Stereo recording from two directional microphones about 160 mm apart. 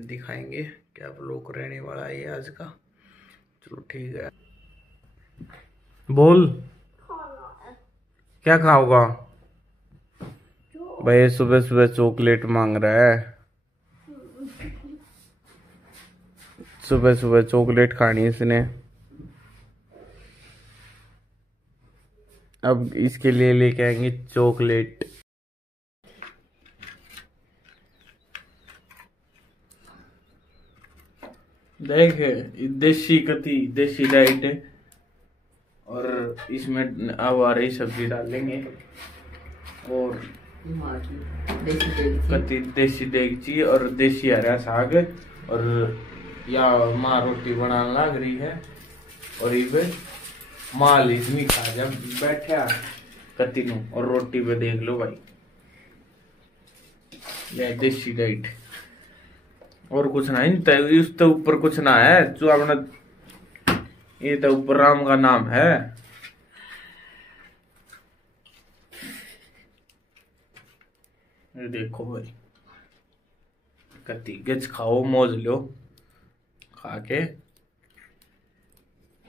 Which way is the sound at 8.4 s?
5° left (ahead or behind).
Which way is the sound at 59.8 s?
10° left (ahead or behind).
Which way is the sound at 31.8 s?
30° left (ahead or behind).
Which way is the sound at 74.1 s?
15° left (ahead or behind).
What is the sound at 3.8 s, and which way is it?
Speech, 5° right (ahead or behind).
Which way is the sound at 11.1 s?
10° right (ahead or behind).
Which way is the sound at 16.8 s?
10° right (ahead or behind).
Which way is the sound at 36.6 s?
15° left (ahead or behind).